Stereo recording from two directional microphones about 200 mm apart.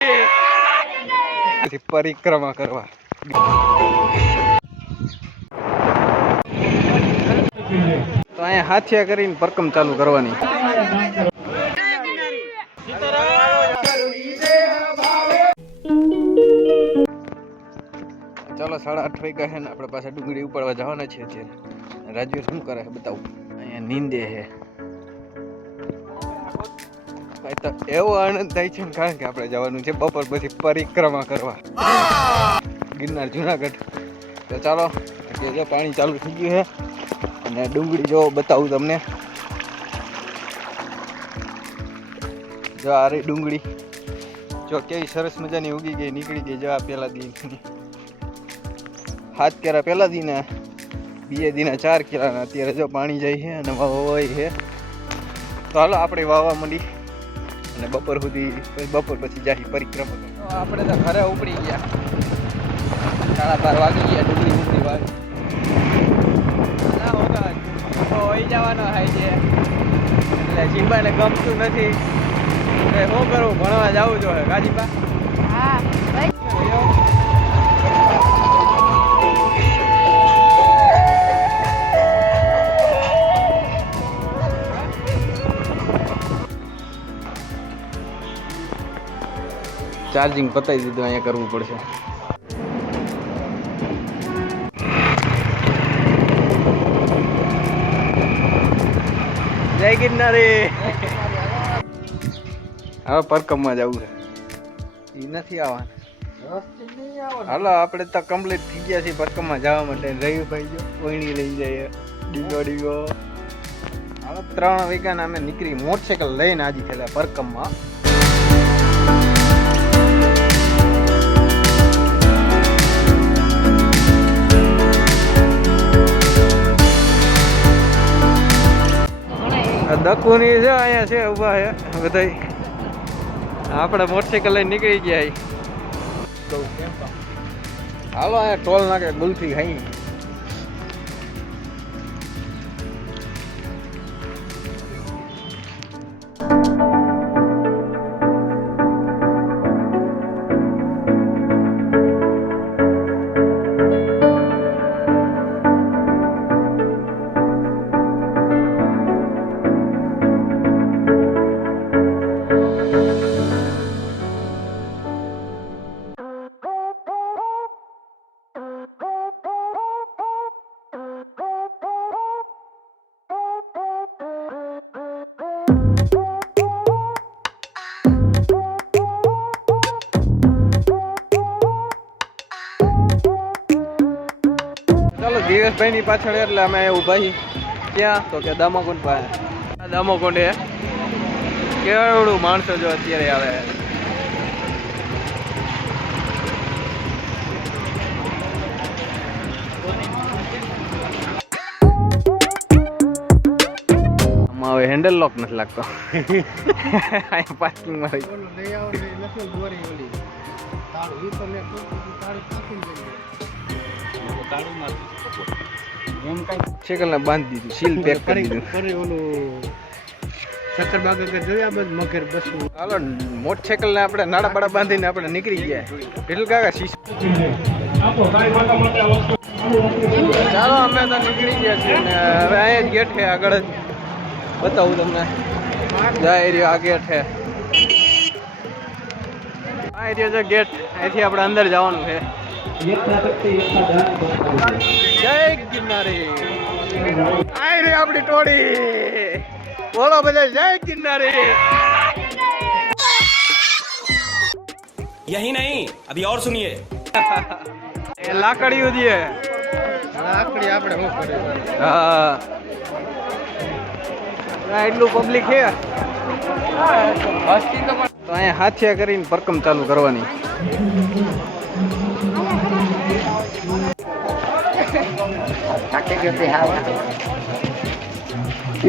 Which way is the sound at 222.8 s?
10° right (ahead or behind).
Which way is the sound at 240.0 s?
10° right (ahead or behind).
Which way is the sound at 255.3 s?
Centre (ahead or behind).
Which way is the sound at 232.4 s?
10° right (ahead or behind).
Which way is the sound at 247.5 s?
10° right (ahead or behind).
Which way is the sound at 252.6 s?
10° right (ahead or behind).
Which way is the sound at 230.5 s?
15° right (ahead or behind).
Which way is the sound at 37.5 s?
15° right (ahead or behind).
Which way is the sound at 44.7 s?
5° right (ahead or behind).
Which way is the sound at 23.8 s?
10° right (ahead or behind).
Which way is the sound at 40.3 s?
Centre (ahead or behind).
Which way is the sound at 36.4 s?
Centre (ahead or behind).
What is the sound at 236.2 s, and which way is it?
Speech, 10° right (ahead or behind).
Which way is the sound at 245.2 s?
20° right (ahead or behind).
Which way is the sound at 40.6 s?
10° left (ahead or behind).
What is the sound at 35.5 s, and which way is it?
Speech, 45° left (ahead or behind).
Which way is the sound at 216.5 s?
Centre (ahead or behind).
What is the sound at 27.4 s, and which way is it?
Speech, 5° right (ahead or behind).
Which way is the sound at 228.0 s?
60° right (ahead or behind).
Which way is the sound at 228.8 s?
35° right (ahead or behind).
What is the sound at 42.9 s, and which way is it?
Speech, 5° right (ahead or behind).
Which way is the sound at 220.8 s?
60° right (ahead or behind).